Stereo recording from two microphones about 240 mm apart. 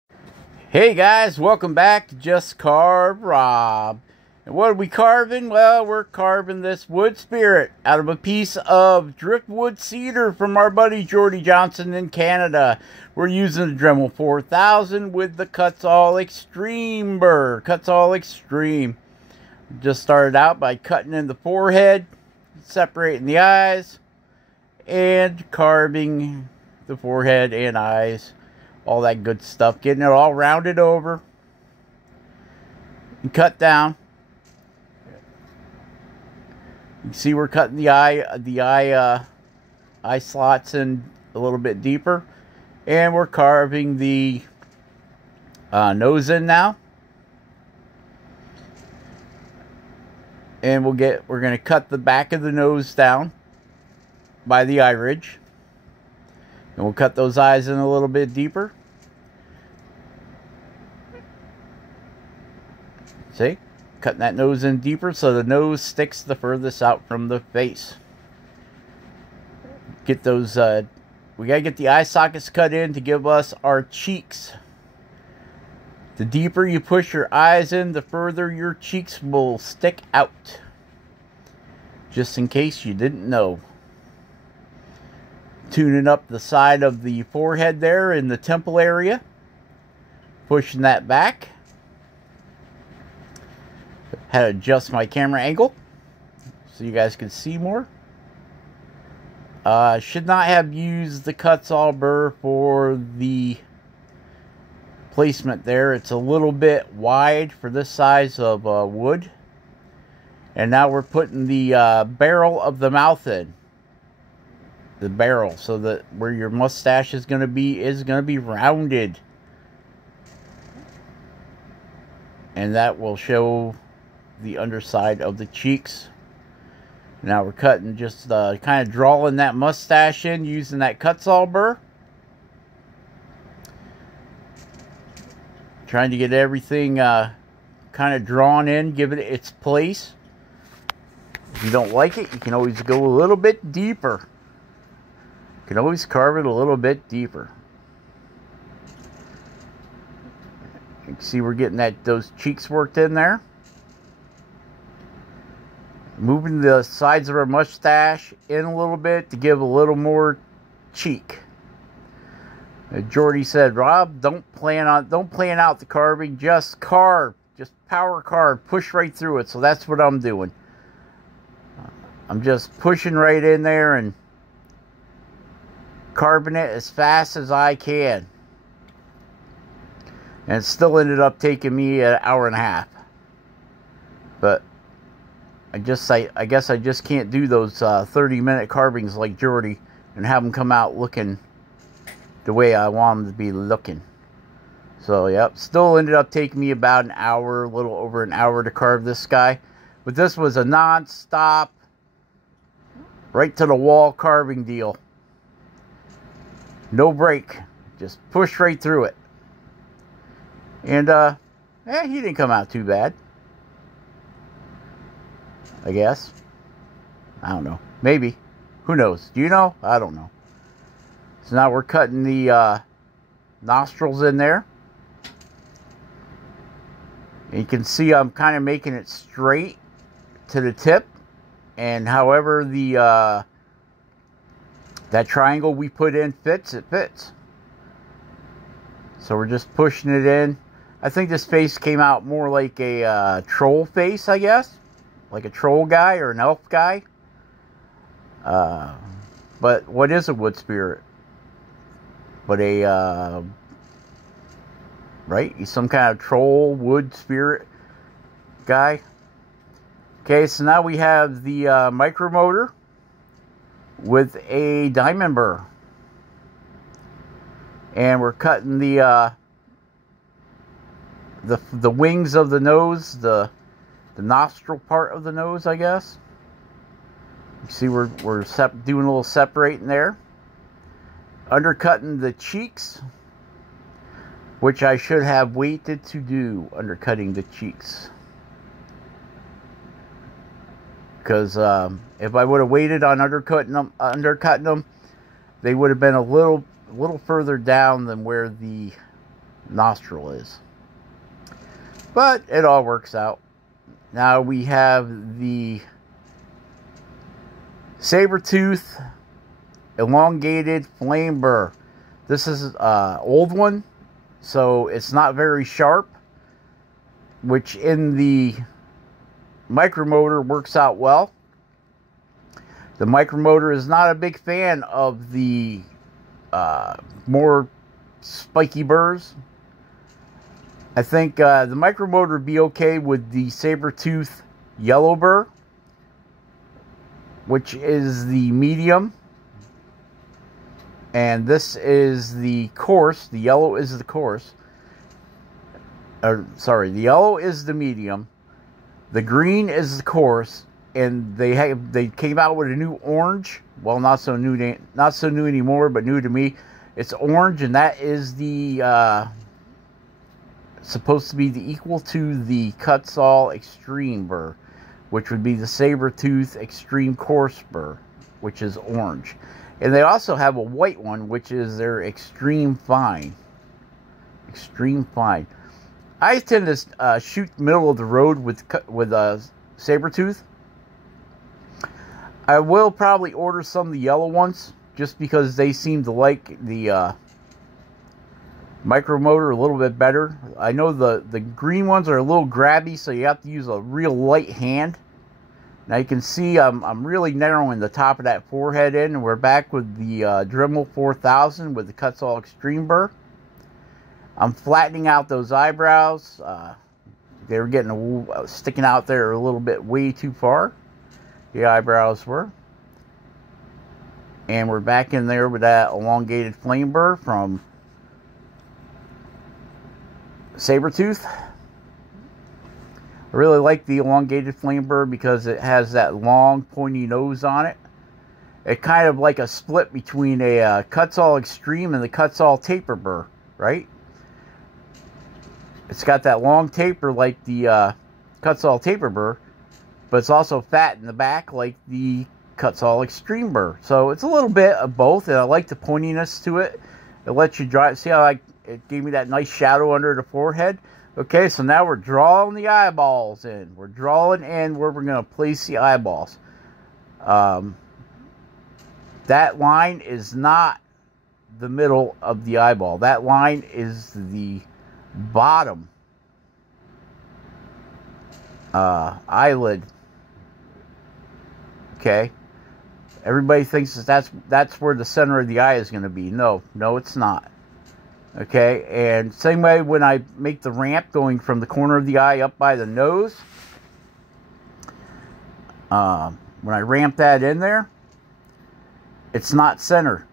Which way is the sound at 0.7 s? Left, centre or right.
Centre.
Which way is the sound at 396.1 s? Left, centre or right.
Centre.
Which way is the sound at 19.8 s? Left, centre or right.
Centre.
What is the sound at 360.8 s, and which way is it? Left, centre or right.
Speech, centre.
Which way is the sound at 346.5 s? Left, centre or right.
Centre.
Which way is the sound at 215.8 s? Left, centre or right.
Centre.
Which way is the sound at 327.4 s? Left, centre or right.
Centre.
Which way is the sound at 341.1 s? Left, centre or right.
Centre.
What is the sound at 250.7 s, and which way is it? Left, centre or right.
Speech, right.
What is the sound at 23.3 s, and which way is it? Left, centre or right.
Speech, centre.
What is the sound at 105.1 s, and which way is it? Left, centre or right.
Speech, centre.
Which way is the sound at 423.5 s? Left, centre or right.
Centre.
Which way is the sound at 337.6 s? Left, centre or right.
Centre.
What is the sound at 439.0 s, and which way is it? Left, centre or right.
Speech, right.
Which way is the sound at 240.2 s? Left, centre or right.
Centre.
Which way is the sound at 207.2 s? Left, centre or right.
Centre.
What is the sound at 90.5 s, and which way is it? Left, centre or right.
Speech, centre.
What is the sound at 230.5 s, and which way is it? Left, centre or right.
Speech, centre.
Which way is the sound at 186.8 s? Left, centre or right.
Centre.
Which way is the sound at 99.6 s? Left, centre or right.
Centre.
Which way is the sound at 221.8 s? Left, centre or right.
Centre.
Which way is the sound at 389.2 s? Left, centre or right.
Right.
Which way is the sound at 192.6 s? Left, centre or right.
Centre.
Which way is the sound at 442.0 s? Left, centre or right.
Centre.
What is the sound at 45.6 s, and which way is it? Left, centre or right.
Speech, centre.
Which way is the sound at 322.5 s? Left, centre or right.
Centre.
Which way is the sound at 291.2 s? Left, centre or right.
Centre.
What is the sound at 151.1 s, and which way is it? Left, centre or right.
Speech, centre.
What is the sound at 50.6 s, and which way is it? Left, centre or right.
Speech, centre.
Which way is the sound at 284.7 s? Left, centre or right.
Centre.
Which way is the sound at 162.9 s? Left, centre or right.
Centre.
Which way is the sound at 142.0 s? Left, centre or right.
Right.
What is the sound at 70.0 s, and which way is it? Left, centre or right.
Speech, centre.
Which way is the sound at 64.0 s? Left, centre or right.
Centre.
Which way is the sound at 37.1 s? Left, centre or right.
Centre.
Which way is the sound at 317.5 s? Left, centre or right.
Centre.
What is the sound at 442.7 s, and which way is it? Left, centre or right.
Speech, centre.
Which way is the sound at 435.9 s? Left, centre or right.
Centre.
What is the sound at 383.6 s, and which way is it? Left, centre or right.
Speech, centre.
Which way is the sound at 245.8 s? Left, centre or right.
Centre.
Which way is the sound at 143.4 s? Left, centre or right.
Centre.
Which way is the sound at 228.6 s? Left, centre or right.
Centre.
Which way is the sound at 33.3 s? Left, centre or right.
Centre.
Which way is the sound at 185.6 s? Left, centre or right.
Centre.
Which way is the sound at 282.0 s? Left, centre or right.
Centre.